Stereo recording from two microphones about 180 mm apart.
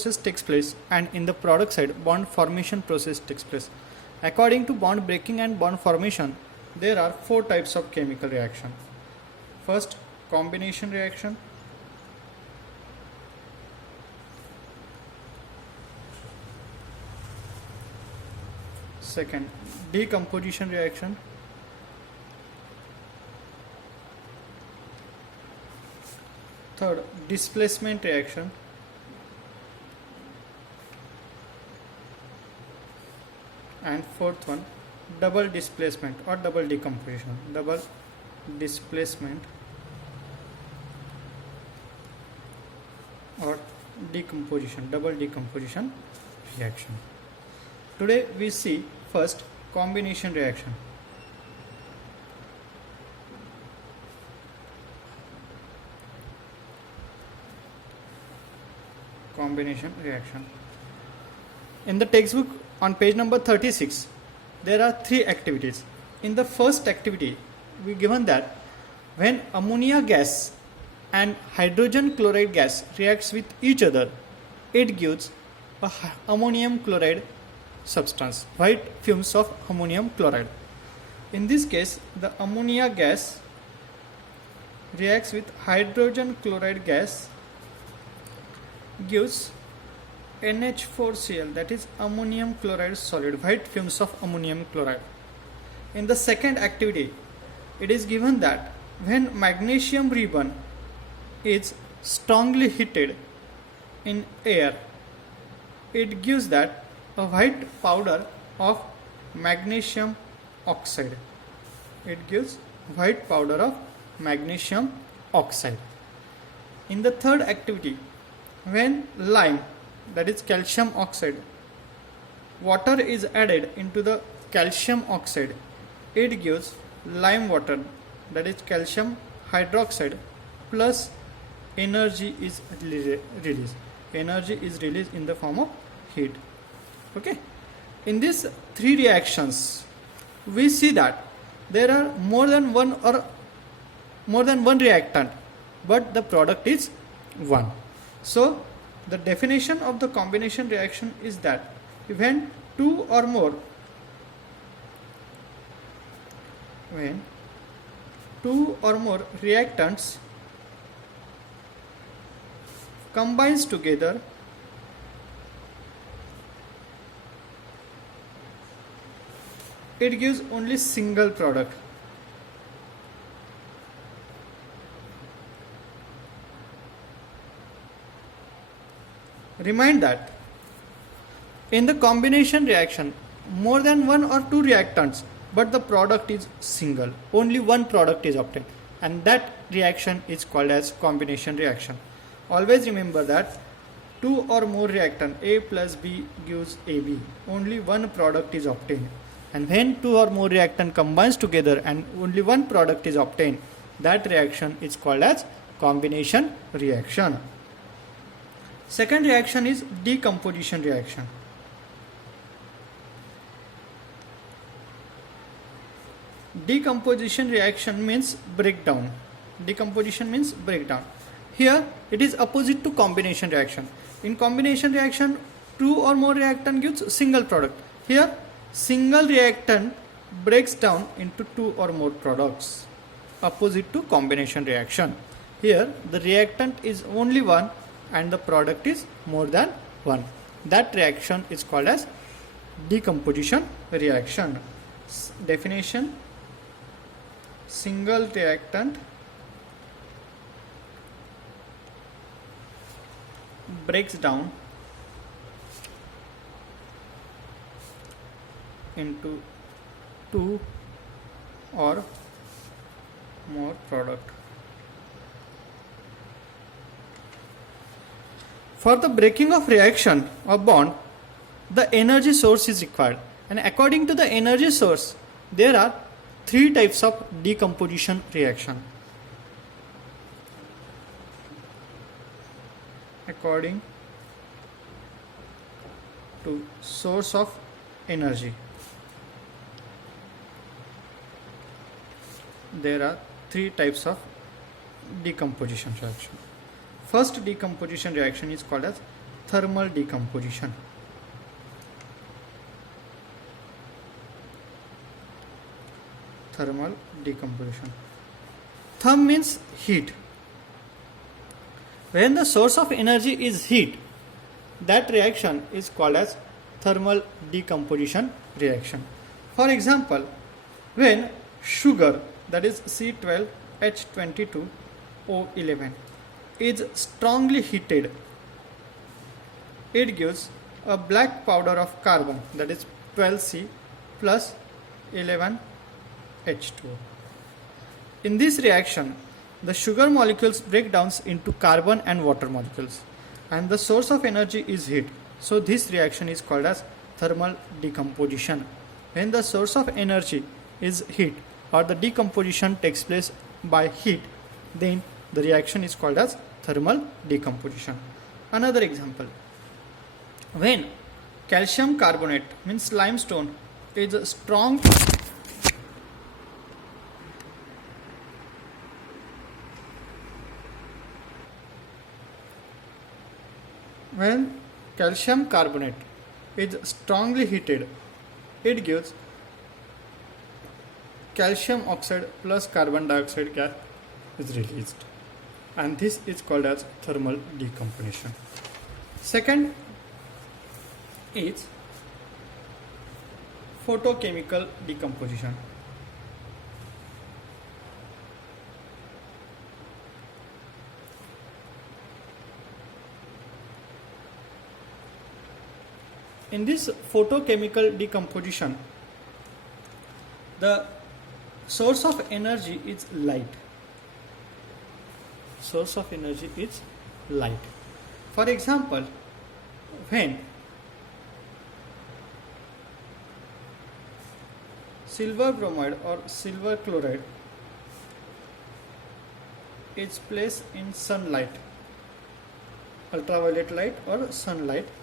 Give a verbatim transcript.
process takes place, and in the product side bond formation process takes place. According to bond breaking and bond formation, there are four types of chemical reaction. First, combination reaction. Second, decomposition reaction. Third, displacement reaction. And fourth one, double displacement or double decomposition. Double displacement or decomposition, double decomposition reaction. Today we see first combination reaction. Combination reaction. In the textbook on page number thirty-six, there are three activities. In the first activity, we given that when ammonia gas and hydrogen chloride gas reacts with each other, it gives a ammonium chloride substance, white fumes of ammonium chloride. In this case, the ammonia gas reacts with hydrogen chloride gas, gives N H four C l, that is ammonium chloride solid, white fumes of ammonium chloride. In the second activity, it is given that when magnesium ribbon is strongly heated in air, it gives that a white powder of magnesium oxide. It gives white powder of magnesium oxide. In the third activity, when lime, that is calcium oxide, water is added into the calcium oxide, it gives lime water, that is calcium hydroxide, plus energy is released. Energy is released in the form of heat. Okay. In these three reactions, we see that there are more than one or more than one reactant, but the product is one. So the definition of the combination reaction is that when two or more when two or more reactants combines together, it gives only single product. Remind that in the combination reaction, more than one or two reactants, but the product is single. Only one product is obtained, and that reaction is called as combination reaction. Always remember that two or more reactant, A plus B gives A B. Only one product is obtained. And when two or more reactant combines together and only one product is obtained, that reaction is called as combination reaction. Second reaction is decomposition reaction. Decomposition reaction means breakdown. Decomposition means breakdown. Here it is opposite to combination reaction. In combination reaction, two or more reactant gives single product. Here single reactant breaks down into two or more products, opposite to combination reaction. Here the reactant is only one and the product is more than one. That reaction is called as decomposition reaction. S- definition: single reactant breaks down into two or more product. For the breaking of reaction or bond, the energy source is required, and according to the energy source, there are three types of decomposition reaction. According to source of energy, there are three types of decomposition reaction. First decomposition reaction is called as thermal decomposition. Thermal decomposition. Therm means heat. When the source of energy is heat, that reaction is called as thermal decomposition reaction. For example, when sugar, that is C twelve H twenty-two O eleven, is strongly heated, it gives a black powder of carbon, that is twelve C plus eleven H two O. In this reaction, the sugar molecules break down into carbon and water molecules, and the source of energy is heat. So this reaction is called as thermal decomposition. When the source of energy is heat or the decomposition takes place by heat, then the reaction is called as thermal decomposition. Another example, when calcium carbonate means limestone is a strong when calcium carbonate is strongly heated, it gives calcium oxide plus carbon dioxide gas is released, and this is called as thermal decomposition. Second is photochemical decomposition. In this photochemical decomposition, the source of energy is light. Source of energy is light. For example, when silver bromide or silver chloride is placed in sunlight, ultraviolet light or sunlight,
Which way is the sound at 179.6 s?
75° right (ahead or behind).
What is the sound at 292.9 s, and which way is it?
Speech, 80° right.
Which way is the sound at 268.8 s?
50° right (ahead or behind).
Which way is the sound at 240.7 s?
50° right (ahead or behind).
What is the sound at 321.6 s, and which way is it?
Speech, 75° right (ahead or behind).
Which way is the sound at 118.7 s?
70° right (ahead or behind).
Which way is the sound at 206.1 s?
50° right (ahead or behind).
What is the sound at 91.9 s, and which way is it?
Speech, 80° right.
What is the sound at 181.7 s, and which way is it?
A woman's voice, 55° right (ahead or behind).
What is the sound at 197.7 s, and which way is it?
A man's voice, 65° right (ahead or behind).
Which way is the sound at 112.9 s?
65° right (ahead or behind).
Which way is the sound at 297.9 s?
70° right (ahead or behind).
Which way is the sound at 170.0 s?
65° right (ahead or behind).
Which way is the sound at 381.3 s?
55° right (ahead or behind).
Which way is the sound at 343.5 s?
70° right (ahead or behind).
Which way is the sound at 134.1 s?
70° right (ahead or behind).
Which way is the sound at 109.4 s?
70° right (ahead or behind).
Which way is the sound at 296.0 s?
60° right (ahead or behind).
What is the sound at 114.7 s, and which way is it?
Speech, 70° right (ahead or behind).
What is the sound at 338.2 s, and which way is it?
A woman's voice, 60° right (ahead or behind).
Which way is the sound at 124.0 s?
55° right (ahead or behind).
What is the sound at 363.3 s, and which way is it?
A man's voice, 90° right.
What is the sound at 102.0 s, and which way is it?
Speech, 50° right (ahead or behind).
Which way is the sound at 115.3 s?
55° right (ahead or behind).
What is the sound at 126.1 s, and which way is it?
Speech, 70° right (ahead or behind).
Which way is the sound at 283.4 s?
90° right.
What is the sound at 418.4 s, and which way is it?
Speech, 55° right (ahead or behind).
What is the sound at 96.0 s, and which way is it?
Speech, 70° right (ahead or behind).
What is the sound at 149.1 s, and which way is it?
Speech, 75° right (ahead or behind).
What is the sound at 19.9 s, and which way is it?
A man's voice, 65° right (ahead or behind).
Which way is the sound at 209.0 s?
70° right (ahead or behind).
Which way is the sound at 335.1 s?
70° right (ahead or behind).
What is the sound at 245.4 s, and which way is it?
Speech, 75° right (ahead or behind).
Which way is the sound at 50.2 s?
75° right (ahead or behind).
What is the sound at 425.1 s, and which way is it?
Speech, 60° right (ahead or behind).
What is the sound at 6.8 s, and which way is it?
Speech, 75° right (ahead or behind).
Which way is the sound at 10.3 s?
75° right (ahead or behind).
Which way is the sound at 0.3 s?
60° right (ahead or behind).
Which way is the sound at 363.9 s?
75° right (ahead or behind).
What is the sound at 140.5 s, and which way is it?
A man's voice, 65° right (ahead or behind).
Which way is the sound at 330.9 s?
70° right (ahead or behind).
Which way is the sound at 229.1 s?
65° right (ahead or behind).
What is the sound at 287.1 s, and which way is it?
Speech, 75° right (ahead or behind).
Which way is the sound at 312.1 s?
60° right (ahead or behind).